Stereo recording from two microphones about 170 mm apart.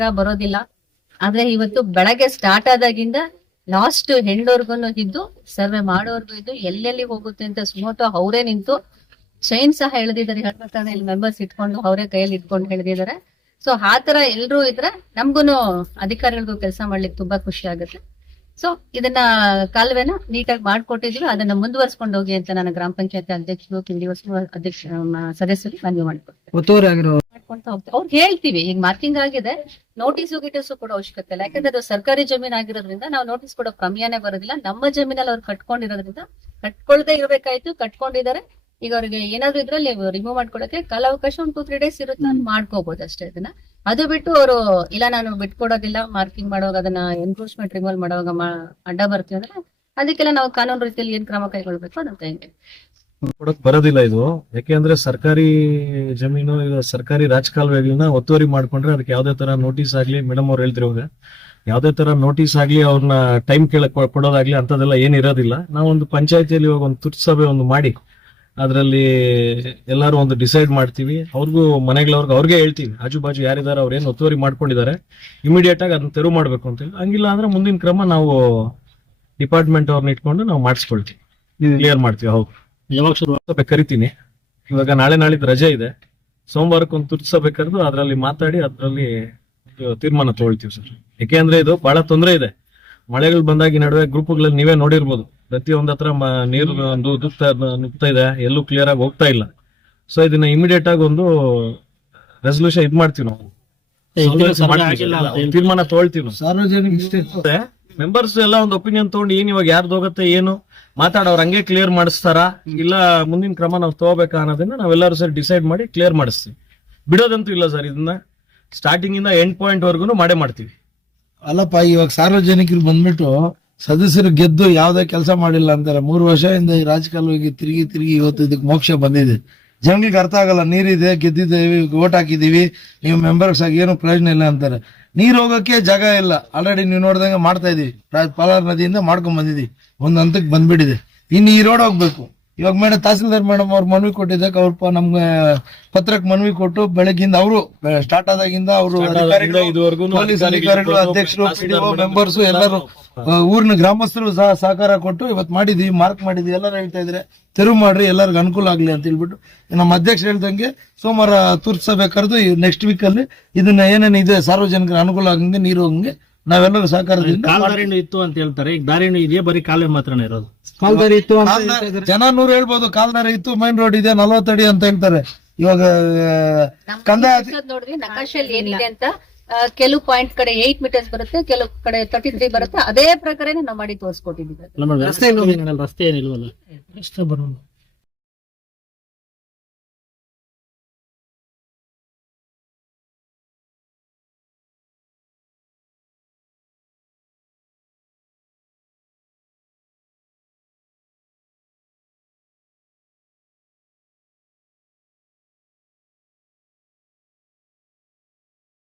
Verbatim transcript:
ಬರೋದಿಲ್ಲ. ಆದ್ರೆ ಇವತ್ತು ಬೆಳಗ್ಗೆ ಸ್ಟಾರ್ಟ್ ಆದಾಗಿಂದ ಲಾಸ್ಟ್ ಹೆಂಡೋರ್ಗು ಇದ್ದು ಸರ್ವೆ ಮಾಡೋರ್ಗು ಇದ್ದು ಎಲ್ಲೆಲ್ಲಿ ಹೋಗುತ್ತೆ ಅಂತ ಸುಮೋಟೋ ಅವರೇ ನಿಂತು ಚೈನ್ ಸಹ ಎಳೆದಿದ್ದಾರೆ. ಹೇಳ್ಬೇಕಾದ್ರೆ ಇಲ್ಲಿ ಮೆಂಬರ್ಸ್ ಇಟ್ಕೊಂಡು ಅವರೇ ಕೈಯಲ್ಲಿ ಇಟ್ಕೊಂಡು ಎಳೆದಿದ್ದಾರೆ. ಸೊ ಆ ತರ ಎಲ್ರು ಇದ್ರೆ ನಮ್ಗುನು ಅಧಿಕಾರಿಗಳಿಗೂ ಕೆಲಸ ಮಾಡ್ಲಿಕ್ಕೆ ತುಂಬಾ ಖುಷಿ ಆಗುತ್ತೆ. ಸೊ ಇದನ್ನ ಕಾಲುವೆನ ನೀಟಾಗಿ ಮಾಡ್ಕೊಟ್ಟಿದೀವಿ, ಅದನ್ನ ಮುಂದುವರ್ಸ್ಕೊಂಡು ಹೋಗಿ ಅಂತ ನಾನು ಗ್ರಾಮ ಪಂಚಾಯತ್ ಅಧ್ಯಕ್ಷರು ಕಿಂಡಿವರ್ಸ್ ಅಧ್ಯಕ್ಷ ಸದಸ್ಯರು ಮನವಿ ಮಾಡ್ಕೊಡ್ತೀನಿ ಮಾಡ್ಕೊಂತ ಹೋಗ್ತೀವಿ. ಅವ್ರು ಹೇಳ್ತೀವಿ ಈಗ ಮಾರ್ಕಿಂಗ್ ಆಗಿದೆ, ನೋಟಿಸ್ ಗಿಟಿಸು ಕೊಡೋ ಅವಶ್ಯಕತೆ ಇಲ್ಲ. ಯಾಕಂದ್ರೆ ಅದು ಸರ್ಕಾರಿ ಜಮೀನ್ ಆಗಿರೋದ್ರಿಂದ ನಾವು ನೋಟಿಸ್ ಕೊಡೋ ಪ್ರಮೇಯನೇ ಬರೋದಿಲ್ಲ. ನಮ್ಮ ಜಮೀನಲ್ಲಿ ಅವ್ರು ಕಟ್ಕೊಂಡಿರೋದ್ರಿಂದ ಕಟ್ಕೊಳ್ದೇ ಇರ್ಬೇಕಾಯ್ತು, ಕಟ್ಕೊಂಡಿದ್ದಾರೆ. ಈಗ ಅವ್ರಿಗೆ ಏನಾದ್ರು ಇದ್ರಲ್ಲಿ ರಿಮೂವ್ ಮಾಡ್ಕೊಳಕ್ಕೆ ಕಾಲಾವಕಾಶ ಒಂದು ಟೂ ತ್ರೀ ಡೇಸ್ ಇರುತ್ತೆ, ಮಾಡ್ಕೋಬಹುದು ಅಷ್ಟೇ. ಇದನ್ನ ಅದು ಬಿಟ್ಟು ಅವರು ಇಲ್ಲ ನಾನು ಬಿಟ್ಕೊಡೋದಿಲ್ಲ, ಮಾರ್ಕಿಂಗ್ ಮಾಡುವಾಗ ಅದನ್ನ ಎನ್ಕ್ರೋಚ್ಮೆಂಟ್ ರಿಮೂವ್ ಮಾಡುವಾಗ ಅಡ್ಡ ಬರ್ತೀವಿ ಅಂದ್ರೆ ಅದಕ್ಕೆಲ್ಲ ನಾವು ಕಾನೂನು ರೀತಿಯಲ್ಲಿ ಏನ್ ಕ್ರಮ ಕೈಗೊಳ್ಬೇಕು ಅದನ್ನ ಕೈಗೆ ಕೊಡಕ್ ಬರೋದಿಲ್ಲ. ಇದು ಯಾಕೆಂದ್ರೆ ಸರ್ಕಾರಿ ಜಮೀನು, ಸರ್ಕಾರಿ ರಾಜಕಾಲುವೆಗಳನ್ನ ಒತ್ತುವರಿ ಮಾಡ್ಕೊಂಡ್ರೆ ಅದಕ್ಕೆ ಯಾವ್ದೇ ತರ ನೋಟಿಸ್ ಆಗ್ಲಿ, ಮೇಡಮ್ ಅವ್ರು ಹೇಳ್ತಿರೋದು ಯಾವ್ದೇ ತರ ನೋಟಿಸ್ ಆಗ್ಲಿ, ಅವ್ರನ್ನ ಟೈಮ್ ಕೇಳಕ್ ಕೊಡೋದಾಗ್ಲಿ ಅಂತದೆಲ್ಲ ಏನಿರೋದಿಲ್ಲ. ನಾವೊಂದು ಪಂಚಾಯತಿಯಲ್ಲಿ ಇವಾಗ ಒಂದು ತುರ್ತು ಸಭೆ ಒಂದು ಮಾಡಿ ಅದ್ರಲ್ಲಿ ಎಲ್ಲಾರು ಒಂದು ಡಿಸೈಡ್ ಮಾಡ್ತೀವಿ. ಅವ್ರಿಗೂ ಮನೆಗಳವ್ರಿಗೆ ಅವ್ರಿಗೆ ಹೇಳ್ತೀವಿ, ಆಜು ಬಾಜು ಯಾರಿದಾರೆ ಅವ್ರ ಏನ್ ಒತ್ತುವರಿ ಮಾಡ್ಕೊಂಡಿದ್ದಾರೆ ಇಮಿಡಿಯೇಟ್ ಆಗಿ ಅದನ್ನ ತೆರವು ಮಾಡ್ಬೇಕು ಅಂತ ಹೇಳಿ. ಹಂಗಿಲ್ಲ ಅಂದ್ರೆ ಮುಂದಿನ ಕ್ರಮ ನಾವು ಡಿಪಾರ್ಟ್ಮೆಂಟ್ ಅವ್ರನ್ನ ಇಟ್ಕೊಂಡು ನಾವು ಮಾಡಿಸ್ಕೊಳ್ತೀವಿ, ಕ್ಲಿಯರ್ ಮಾಡ್ತೀವಿ. ಹೌದು, ಯಾವಾಗ ಶುರು ಸಭೆ ಕರಿತೀನಿ. ಇವಾಗ ನಾಳೆ ನಾಳಿದ್ದು ರಜೆ ಇದೆ, ಸೋಮವಾರಕ್ಕೆ ಒಂದು ತುರ್ತು ಸಭೆ ಕರೆದು ಅದರಲ್ಲಿ ಮಾತಾಡಿ ಅದರಲ್ಲಿ ತೀರ್ಮಾನ ತಗೊಳ್ತೀವಿ ಸರ್. ಯಾಕೆಂದ್ರೆ ಇದು ಬಹಳ ತೊಂದರೆ ಇದೆ. ಮಳೆಗಳು ಬಂದಾಗ ಈ ನಡುವೆ ಗ್ರೂಪ್ಗಳಲ್ಲಿ ನೀವೇ ನೋಡಿರ್ಬೋದು, ಪ್ರತಿಯೊಂದ್ ಹತ್ರ ನೀರು ನುಗ್ತಾ ನುಗ್ತಾ ಇದೆ, ಎಲ್ಲೂ ಕ್ಲಿಯರ್ ಆಗಿ ಹೋಗ್ತಾ ಇಲ್ಲ. ಸೊ ಇದನ್ನ ಇಮಿಡಿಯೇಟ್ ಆಗಿ ಒಂದು ರೆಸಲ್ಯೂಷನ್ ಇದ್ ಮಾಡ್ತೀವಿ ನಾವು, ತೀರ್ಮಾನ ತಗೊಳ್ತೀವಿ. ಸಾರ್ವಜನಿಕ ಮೆಂಬರ್ಸ್ ಎಲ್ಲ ಒಂದು ಒಪಿನಿಯನ್ ತಗೊಂಡು ಏನ್ ಇವಾಗ ಯಾರ್ದು ಹೋಗುತ್ತೆ ಏನು ಮಾತಾಡೋರು ಹಂಗೆ ಕ್ಲಿಯರ್ ಮಾಡಿಸ್ತಾರಾ ಇಲ್ಲ ಮುಂದಿನ ಕ್ರಮ ನಾವು ತಗೋಬೇಕಾ ಅನ್ನೋದನ್ನ ನಾವೆಲ್ಲರೂ ಸರ್ ಡಿಸೈಡ್ ಮಾಡಿ ಕ್ಲಿಯರ್ ಮಾಡಿಸ್ತೀವಿ. ಬಿಡೋದಂತೂ ಇಲ್ಲ ಸರ್, ಇದನ್ನ ಸ್ಟಾರ್ಟಿಂಗ್ ಇಂದ ಎಂಡ್ ಪಾಯಿಂಟ್ ವರ್ಗು ಮಾಡೇ ಮಾಡ್ತೀವಿ. ಅಲ್ಲಪ್ಪ, ಇವಾಗ ಸಾರ್ವಜನಿಕರು ಬಂದ್ಬಿಟ್ಟು ಸದಸ್ಯರು ಗೆದ್ದು ಯಾವ್ದೇ ಕೆಲಸ ಮಾಡಿಲ್ಲ ಅಂತಾರೆ. ಮೂರು ವರ್ಷದಿಂದ ಈ ರಾಜಕಾಲುವೆಗೆ ತಿರುಗಿ ತಿರುಗಿ ಇವತ್ತು ಇದಕ್ಕೆ ಮೋಕ್ಷ ಬಂದಿದೆ. ಜನಗಳಿಗೆ ಅರ್ಥ ಆಗಲ್ಲ, ನೀರಿದೆ, ಗೆದ್ದಿದ್ದೇವೆ, ಓಟ್ ಹಾಕಿದೀವಿ, ನೀವು ಮೆಂಬರ್ಸ್ ಆಗಿ ಏನು ಪ್ರಯೋಜನ ಇಲ್ಲ ಅಂತಾರೆ. ನೀರ್ ಹೋಗಕ್ಕೆ ಜಾಗ ಇಲ್ಲ. ಆಲ್ರೆಡಿ ನೀವು ನೋಡ್ದಂಗೆ ಮಾಡ್ತಾ ಇದೀವಿ, ಪಾಲಾರ್ ನದಿಯಿಂದ ಮಾಡ್ಕೊಂಡ್ ಬಂದಿದೀವಿ, ಒಂದ್ ಹಂತಕ್ಕೆ ಬಂದ್ಬಿಟ್ಟಿದೆ. ಇನ್ನು ಈ ರೋಡ್ ಹೋಗ್ಬೇಕು. ಇವಾಗ ಮೇಡಮ್ ತಹಸೀಲ್ದಾರ್ ಮೇಡಮ್ ಅವ್ರು ಮನವಿ ಕೊಟ್ಟಿದ್ದಕ್ಕೆ ಅವ್ರ ನಮ್ಗೆ ಪತ್ರಕ್ಕೆ ಮನವಿ ಕೊಟ್ಟು ಬೆಳಗ್ಗಿಂದ ಅವರು ಸ್ಟಾರ್ಟ್ ಆದಾಗಿಂದ ಅವರು ಪೊಲೀಸ್ ಅಧಿಕಾರಿಗಳು, ಅಧ್ಯಕ್ಷರು, ಪಿಡಿಒ, ಮೆಂಬರ್ಸ್ ಎಲ್ಲರೂ, ಊರಿನ ಗ್ರಾಮಸ್ಥರು ಸಹ ಸಹಕಾರ ಕೊಟ್ಟು ಇವತ್ತು ಮಾಡಿದೀವಿ, ಮಾರ್ಕ್ ಮಾಡಿದ್ವಿ. ಎಲ್ಲರೂ ಹೇಳ್ತಾ ಇದ್ರೆ ತೆರವು ಮಾಡ್ರಿ, ಎಲ್ಲರಿಗೂ ಅನುಕೂಲ ಆಗ್ಲಿ ಅಂತ ಹೇಳ್ಬಿಟ್ಟು ನಮ್ಮ ಅಧ್ಯಕ್ಷರು ಹೇಳ್ದಂಗೆ ಸೋಮವಾರ ತುರ್ತು ಸಭೆ ಕರೆದು ನೆಕ್ಸ್ಟ್ ವೀಕ್ ಅಲ್ಲಿ ಇದನ್ನ ಏನೇನು ಇದೆ ಸಾರ್ವಜನಿಕರ ಅನುಕೂಲ ಆಗಂಗೆ ನೀರು ಹೋಗಂಗೆ ನಾವೆಲ್ಲರೂ ಸಹಕಾರದಿಂದ. ಕಾಲ್ದಾರಿನೂ ಇತ್ತು ಅಂತ ಹೇಳ್ತಾರೆ, ಈಗ ದಾರಿನೂ ಇದೆಯಾ ಬರೀ ಕಾಲೇ ಮಾತ್ರನೇ ಇರೋದು? ಕಾಲ್ದಾರಿ ಇತ್ತು, ಜನ ನೂರು ಹೇಳ್ಬೋದು, ಕಾಲ್ದಾರಿ ಇತ್ತು, ಮೈನ್ ರೋಡ್ ಇದೆ, ನಲ್ವತ್ತಡಿ ಅಂತ ಹೇಳ್ತಾರೆ. ಇವಾಗ ಕಂದಾಯ ನೋಡ್ರಿ ನಕಾಶೆಯಲ್ಲಿ ಏನಿದೆ ಅಂತ ಕೆಲವು ಪಾಯಿಂಟ್ ಕಡೆ ಏಟ್ ಮೀಟರ್ಸ್ ಬರುತ್ತೆ, ಕೆಲವು ಕಡೆ ತರ್ಟಿ ತ್ರೀ ಬರುತ್ತೆ. ಅದೇ ಪ್ರಕಾರ ನಾವು ಮಾಡಿ ತೋರಿಸ್ಕೊಟ್ಟಿದ್ದೀವಿ. ರಸ್ತೆ ಏನಿಲ್ವಲ್ಲ, ರಸ್ತೆ ಬರೋದು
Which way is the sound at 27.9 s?
Centre (ahead or behind).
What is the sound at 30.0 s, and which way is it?
Speech, 5° right (ahead or behind).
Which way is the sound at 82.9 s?
45° left (ahead or behind).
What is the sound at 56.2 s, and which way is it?
Speech, 10° left (ahead or behind).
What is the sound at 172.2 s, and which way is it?
Speech, 25° left (ahead or behind).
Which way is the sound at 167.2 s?
75° left (ahead or behind).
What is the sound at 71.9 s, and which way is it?
Speech, 20° left (ahead or behind).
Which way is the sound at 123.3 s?
25° left (ahead or behind).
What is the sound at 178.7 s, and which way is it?
A man's voice, 10° left (ahead or behind).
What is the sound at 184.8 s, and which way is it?
Speech, 30° left (ahead or behind).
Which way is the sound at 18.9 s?
Centre (ahead or behind).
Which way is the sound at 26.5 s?
70° left (ahead or behind).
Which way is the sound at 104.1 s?
40° left (ahead or behind).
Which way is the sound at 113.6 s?
25° left (ahead or behind).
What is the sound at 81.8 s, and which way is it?
Speech, 15° left (ahead or behind).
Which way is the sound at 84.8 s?
10° left (ahead or behind).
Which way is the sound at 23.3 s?
Centre (ahead or behind).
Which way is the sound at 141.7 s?
10° left (ahead or behind).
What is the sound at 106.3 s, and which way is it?
A man's voice, 70° left (ahead or behind).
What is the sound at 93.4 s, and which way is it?
Speech, 5° left (ahead or behind).